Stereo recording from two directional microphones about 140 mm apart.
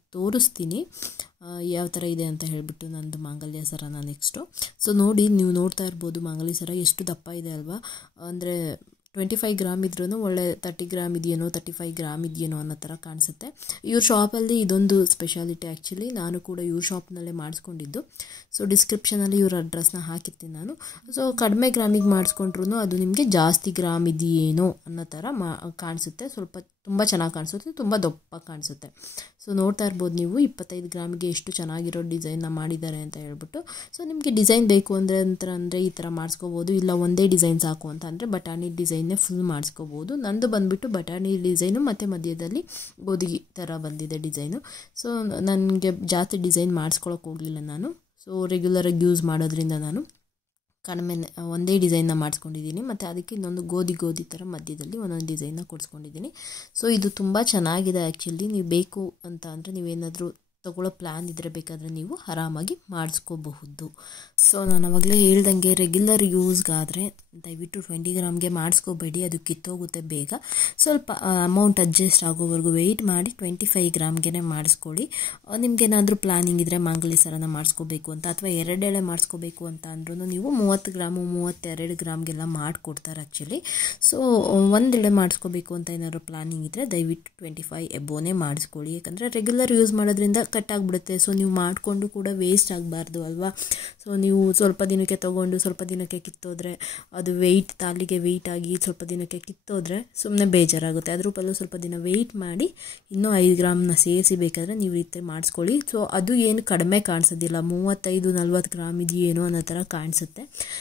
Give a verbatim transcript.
ತೋರಿಸ್ತೀನಿ ಯಾವ ಥರ ಇದೆ ಅಂತ ಹೇಳಿಬಿಟ್ಟು ನಂದು ಮಾಂಗಲ್ಯ ಸರನ ನೆಕ್ಸ್ಟು. ಸೊ ನೋಡಿ, ನೀವು ನೋಡ್ತಾ ಇರ್ಬೋದು ಮಾಂಗಲ್ಯ ಸರ ಎಷ್ಟು ದಪ್ಪ ಇದೆ ಅಲ್ವಾ. ಅಂದರೆ ಟ್ವೆಂಟಿ ಫೈವ್ ಗ್ರಾಮ್ ಇದ್ರೂ ಒಳ್ಳೆ thirty gram ಇದೆಯೇನೋ thirty five gram ಇದೆಯೇನೋ ಅನ್ನೋ ಥರ ಕಾಣಿಸುತ್ತೆ. ಇವ್ರ ಶಾಪಲ್ಲಿ ಇದೊಂದು ಸ್ಪೆಷಾಲಿಟಿ. ಆ್ಯಕ್ಚುಲಿ ನಾನು ಕೂಡ ಇವ್ರ ಶಾಪ್ನಲ್ಲೇ ಮಾಡಿಸ್ಕೊಂಡಿದ್ದು. ಸೊ ಡಿಸ್ಕ್ರಿಪ್ಷನಲ್ಲಿ ಇವ್ರ ಅಡ್ರೆಸ್ನ ಹಾಕಿರ್ತೀನಿ ನಾನು. ಸೊ ಕಡಿಮೆ ಗ್ರಾಮಿಗೆ ಮಾಡಿಸ್ಕೊಂಡ್ರು ಅದು ನಿಮಗೆ ಜಾಸ್ತಿ ಗ್ರಾಮ್ ಇದೆಯೇನೋ ಅನ್ನೋ ಥರ ಮಾ ಕಾಣಿಸುತ್ತೆ. ಸ್ವಲ್ಪ ತುಂಬ ಚೆನ್ನಾಗಿ ಕಾಣಿಸುತ್ತೆ, ತುಂಬ ದಪ್ಪ ಕಾಣಿಸುತ್ತೆ. ಸೊ ನೋಡ್ತಾ ಇರ್ಬೋದು ನೀವು ಇಪ್ಪತ್ತೈದು ಗ್ರಾಮಿಗೆ ಎಷ್ಟು ಚೆನ್ನಾಗಿರೋ ಡಿಸೈನ್ನ ಮಾಡಿದ್ದಾರೆ ಅಂತ ಹೇಳ್ಬಿಟ್ಟು. ಸೊ ನಿಮಗೆ ಡಿಸೈನ್ ಬೇಕು ಅಂದರೆ ಅಂತ ಅಂದರೆ ಈ ಥರ ಮಾಡಿಸ್ಕೋಬೋದು. ಇಲ್ಲ ಒಂದೇ ಡಿಸೈನ್ ಸಾಕು ಅಂತ ಅಂದರೆ ಬಟಾಣಿ ಡಿಸೈನ್ನೇ ಫುಲ್ ಮಾಡಿಸ್ಕೋಬೋದು. ನಂದು ಬಂದುಬಿಟ್ಟು ಬಟಾಣಿ ಡಿಸೈನು ಮತ್ತು ಮಧ್ಯದಲ್ಲಿ ಗೋಧಿ ಥರ ಬಂದಿದೆ ಡಿಸೈನು. ಸೊ ನನಗೆ ಜಾಸ್ತಿ ಡಿಸೈನ್ ಮಾಡಿಸ್ಕೊಳಕ್ಕೆ ಹೋಗಲಿಲ್ಲ ನಾನು. ಸೊ ರೆಗ್ಯುಲರಾಗಿ ಯೂಸ್ ಮಾಡೋದ್ರಿಂದ ನಾನು ಕಡಿಮೆ ಒಂದೇ ಡಿಸೈನ್ನ ಮಾಡಿಸ್ಕೊಂಡಿದ್ದೀನಿ. ಮತ್ತು ಅದಕ್ಕೆ ಇನ್ನೊಂದು ಗೋಧಿ ಗೋಧಿ ಥರ ಮಧ್ಯದಲ್ಲಿ ಒಂದೊಂದು ಡಿಸೈನ್ನ ಕೊಡಿಸ್ಕೊಂಡಿದ್ದೀನಿ. ಸೊ ಇದು ತುಂಬ ಚೆನ್ನಾಗಿದೆ. ಆ್ಯಕ್ಚುಲಿ ನೀವು ಬೇಕು ಅಂತ ಅಂದರೆ ನೀವೇನಾದರೂ ತೊಗೊಳ್ಳೋ ಪ್ಲ್ಯಾನ್ ಇದ್ದರೆ ಬೇಕಾದರೆ ನೀವು ಆರಾಮಾಗಿ ಮಾಡಿಸ್ಕೋಬಹುದು. ಸೊ ನಾನು ಆವಾಗಲೇ ಹೇಳ್ದಂಗೆ ರೆಗ್ಯುಲರ್ ಯೂಸ್ಗಾದರೆ ದಯವಿಟ್ಟು ಟ್ವೆಂಟಿ ಗ್ರಾಮ್ಗೆ ಮಾಡಿಸ್ಕೋಬೇಡಿ, ಅದು ಕಿತ್ತೋಗುತ್ತೆ ಬೇಗ. ಸ್ವಲ್ಪ ಅಮೌಂಟ್ ಅಡ್ಜಸ್ಟ್ ಆಗೋವರೆಗೂ ವೆಯ್ಟ್ ಮಾಡಿ ಟ್ವೆಂಟಿ ಫೈವ್ ಗ್ರಾಮ್ಗೆ ಮಾಡಿಸ್ಕೊಳ್ಳಿ. ನಿಮ್ಗೇನಾದರೂ ಪ್ಲ್ಯಾನಿಂಗ್ ಇದ್ದರೆ ಮಾಂಗಲ್ಯ ಸರನ ಮಾಡಿಸ್ಕೋಬೇಕು ಅಂತ ಅಥವಾ ಎರಡೆಳೆ ಮಾಡಿಸ್ಕೋಬೇಕು ಅಂತ ಅಂದ್ರೂ ನೀವು ಮೂವತ್ತು ಗ್ರಾಮು ಮೂವತ್ತೆರಡು ಗ್ರಾಮ್ಗೆಲ್ಲ ಮಾಡಿಕೊಡ್ತಾರೆ ಆ್ಯಕ್ಚುಲಿ. ಸೊ ಒಂದೆಳೆ ಮಾಡಿಸ್ಕೋಬೇಕು ಅಂತ ಏನಾದರೂ ಪ್ಲ್ಯಾನಿಂಗ್ ಇದ್ದರೆ ದಯವಿಟ್ಟು ಟ್ವೆಂಟಿ ಫೈವ್ ಎಬೋನೇ ಮಾಡಿಸ್ಕೊಳ್ಳಿ. ಯಾಕಂದರೆ ರೆಗ್ಯುಲರ್ ಯೂಸ್ ಮಾಡೋದ್ರಿಂದ ಕಟ್ ಆಗಿಬಿಡುತ್ತೆ. ಸೊ ನೀವು ಮಾಡಿಕೊಂಡು ಕೂಡ ವೇಸ್ಟ್ ಆಗಬಾರ್ದು ಅಲ್ವಾ. ಸೊ ನೀವು ಸ್ವಲ್ಪ ದಿನಕ್ಕೆ ತೊಗೊಂಡು ಸ್ವಲ್ಪ ದಿನಕ್ಕೆ ಕಿತ್ತೋದ್ರೆ ಅದು ವೆಯ್ಟ್ ತಾಲಿಗೆ ವೆಯ್ಟ್ ಆಗಿ ಸ್ವಲ್ಪ ದಿನಕ್ಕೆ ಕಿತ್ತೋದ್ರೆ ಸುಮ್ಮನೆ ಬೇಜಾರಾಗುತ್ತೆ. ಅದ್ರ ಬದಲು ಸ್ವಲ್ಪ ದಿನ ವೆಯ್ಟ್ ಮಾಡಿ ಇನ್ನೂ ಐದು ಗ್ರಾಮ್ನ ಸೇರಿಸಿ ಬೇಕಾದರೆ ನೀವು ರೀತಿ ಮಾಡಿಸ್ಕೊಳ್ಳಿ. ಸೊ ಅದು ಏನು ಕಡಿಮೆ ಕಾಣಿಸೋದಿಲ್ಲ, ಮೂವತ್ತೈದು ನಲ್ವತ್ತು ಗ್ರಾಮ್ ಇದೆಯೇನೋ ಅನ್ನೋ ಥರ ಕಾಣಿಸುತ್ತೆ.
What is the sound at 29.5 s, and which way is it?
A woman's voice, 25° left (ahead or behind).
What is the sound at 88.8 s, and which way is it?
Speech, 30° left (ahead or behind).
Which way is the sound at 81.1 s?
15° left (ahead or behind).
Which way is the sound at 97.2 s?
50° left (ahead or behind).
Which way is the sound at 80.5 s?
20° left (ahead or behind).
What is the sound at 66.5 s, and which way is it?
Speech, 40° left (ahead or behind).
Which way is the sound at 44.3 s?
30° left (ahead or behind).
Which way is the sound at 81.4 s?
25° left (ahead or behind).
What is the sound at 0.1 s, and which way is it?
Speech, 35° left (ahead or behind).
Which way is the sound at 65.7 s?
25° left (ahead or behind).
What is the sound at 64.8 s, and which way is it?
Speech, 40° left (ahead or behind).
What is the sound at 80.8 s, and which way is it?
Speech, 35° left (ahead or behind).